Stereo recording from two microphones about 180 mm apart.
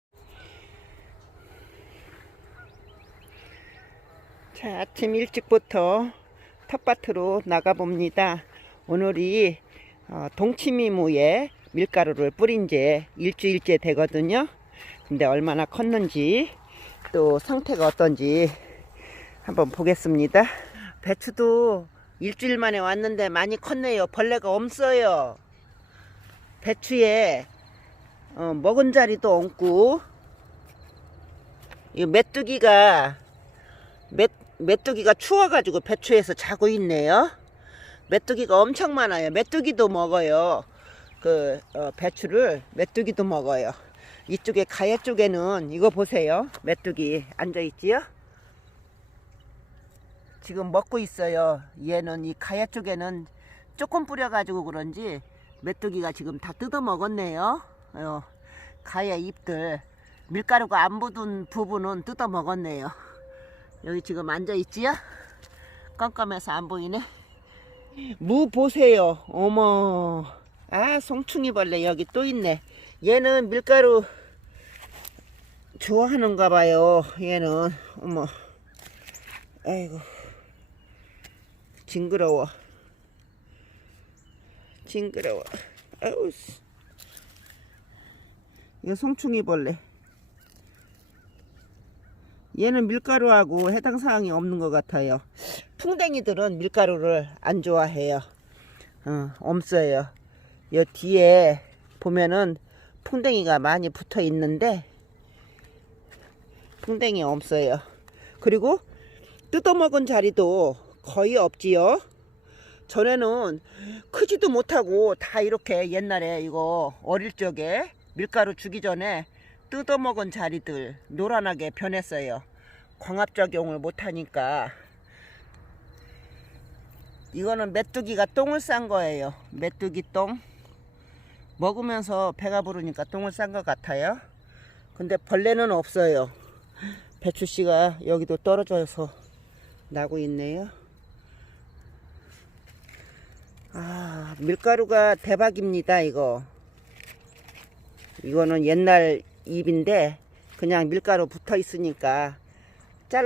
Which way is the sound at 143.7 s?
20° right (ahead or behind).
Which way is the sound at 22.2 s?
5° left (ahead or behind).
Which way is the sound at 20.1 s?
15° left (ahead or behind).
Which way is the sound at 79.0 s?
55° right (ahead or behind).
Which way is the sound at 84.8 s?
50° right (ahead or behind).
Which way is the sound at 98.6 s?
15° right (ahead or behind).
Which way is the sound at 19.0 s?
10° left (ahead or behind).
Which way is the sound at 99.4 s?
10° right (ahead or behind).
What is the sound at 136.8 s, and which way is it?
Speech, 35° right (ahead or behind).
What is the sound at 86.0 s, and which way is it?
Speech, 40° right (ahead or behind).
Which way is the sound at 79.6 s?
40° right (ahead or behind).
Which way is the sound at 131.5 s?
Centre (ahead or behind).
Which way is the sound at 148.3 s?
10° right (ahead or behind).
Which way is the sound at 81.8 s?
45° right (ahead or behind).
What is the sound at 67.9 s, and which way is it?
Speech, 35° right (ahead or behind).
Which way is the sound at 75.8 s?
50° right (ahead or behind).